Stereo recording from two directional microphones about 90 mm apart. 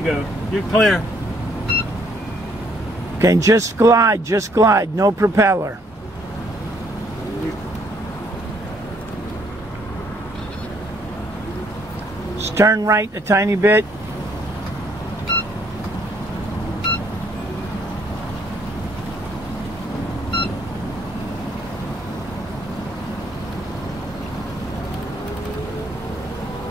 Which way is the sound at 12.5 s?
35° right (ahead or behind).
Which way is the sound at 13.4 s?
30° right (ahead or behind).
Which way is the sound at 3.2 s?
35° right (ahead or behind).